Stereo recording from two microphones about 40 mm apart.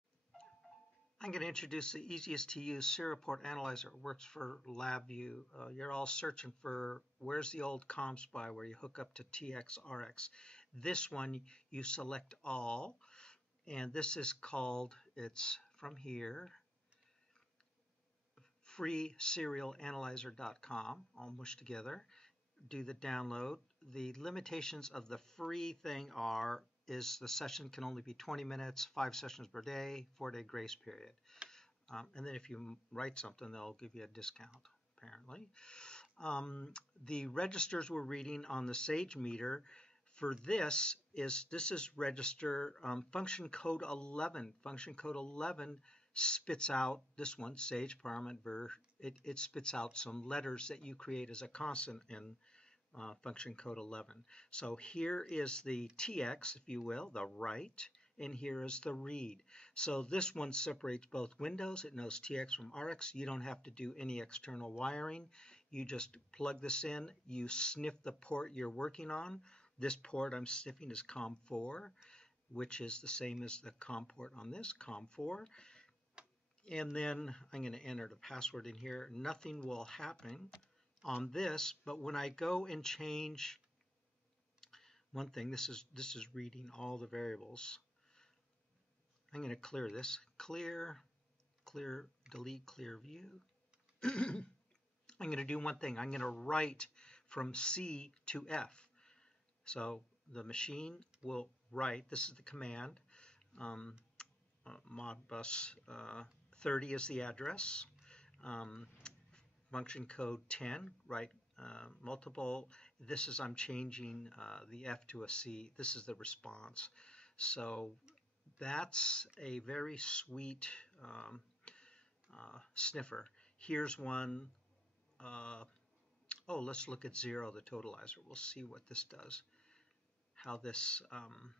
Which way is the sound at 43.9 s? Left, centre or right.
Left.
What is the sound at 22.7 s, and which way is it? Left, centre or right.
Speech, centre.